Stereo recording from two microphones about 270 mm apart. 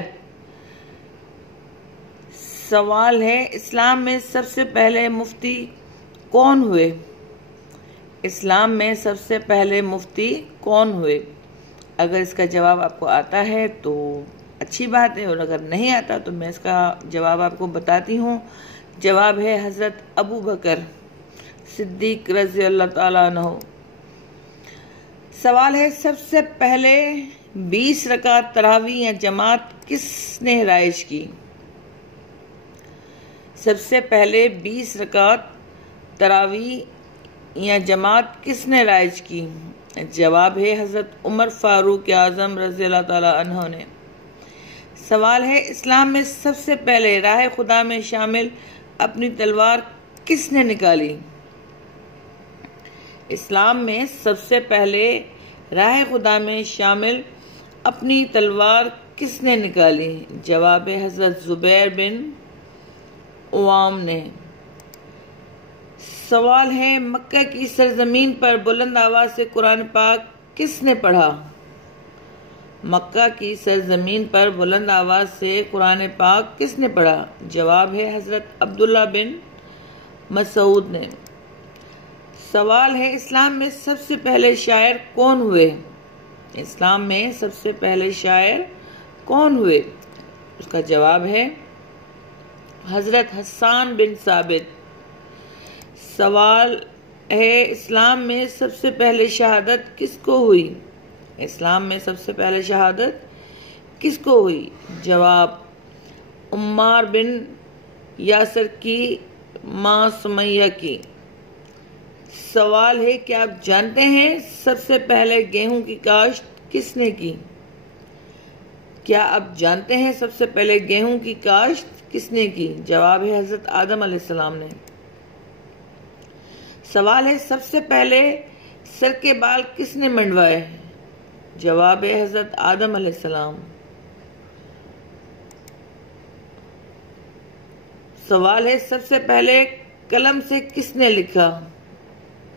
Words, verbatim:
सवाल है, इस्लाम में सबसे पहले मुफ्ती कौन हुए? इस्लाम में सबसे पहले मुफ्ती कौन हुए? अगर इसका जवाब आपको आता है तो अच्छी बात है, और अगर नहीं आता तो मैं इसका जवाब आपको बताती हूँ। जवाब है हज़रत अबू बकर सिद्दीक रज़ी अल्लाह ताला अन्हु। सवाल है, सबसे पहले बीस रकात तरावी या जमात किसने राइज की? सबसे पहले बीस रकात तरावी या जमात किसने राइज की? जवाब है हज़रत उमर फारूक आज़म रज़ी अल्लाह ताला अन्हु ने। सवाल है, इस्लाम में सबसे पहले राह खुदा में शामिल अपनी तलवार किसने निकाली? इस्लाम में सबसे पहले राह खुदा में शामिल अपनी तलवार किसने निकाली? जवाब है हज़रत ज़ुबैर बिन उवाम ने। सवाल है, मक्का की सरजमीन पर बुलंद आवाज से कुरान पाक किसने पढ़ा? मक्का की सरजमीन पर बुलंद आवाज से कुरान पाक किसने पढ़ा? जवाब है हज़रत अब्दुल्ला बिन मसूद ने। सवाल है, इस्लाम में सबसे पहले शायर कौन हुए? इस्लाम में सबसे पहले शायर कौन हुए? उसका जवाब है हज़रत हसन बिन साबित। सवाल है, इस्लाम में सबसे पहले शहादत किसको हुई? इस्लाम में सबसे पहले शहादत किसको हुई? जवाब उम्मार बिन यासर की माँ सुमैया की। सवाल है, क्या आप जानते हैं सबसे पहले गेहूं की काश्त किसने की? क्या आप जानते हैं सबसे पहले गेहूं की काश्त किसने की? जवाब है हज़रत आदम अलैहिस्सलाम ने। सवाल है, सबसे पहले सर के बाल किसने मंडवाए? जवाब है हज़रत आदम अलैहिस्सलाम। सवाल है, सबसे पहले कलम से किसने लिखा?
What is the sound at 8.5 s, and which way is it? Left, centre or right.
Speech, centre.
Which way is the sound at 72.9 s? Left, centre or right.
Left.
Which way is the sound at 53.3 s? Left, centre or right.
Centre.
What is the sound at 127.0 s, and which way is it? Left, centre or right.
Speech, left.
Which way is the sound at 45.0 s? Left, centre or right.
Left.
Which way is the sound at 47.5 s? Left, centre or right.
Left.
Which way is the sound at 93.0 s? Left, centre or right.
Left.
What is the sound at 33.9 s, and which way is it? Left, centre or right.
Speech, left.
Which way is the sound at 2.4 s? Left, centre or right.
Centre.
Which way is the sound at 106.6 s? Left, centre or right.
Left.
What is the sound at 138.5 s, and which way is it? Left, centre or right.
Speech, left.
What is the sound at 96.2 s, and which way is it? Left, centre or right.
A woman's voice, left.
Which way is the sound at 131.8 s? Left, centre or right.
Left.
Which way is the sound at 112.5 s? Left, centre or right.
Left.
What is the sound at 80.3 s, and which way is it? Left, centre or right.
Speech, left.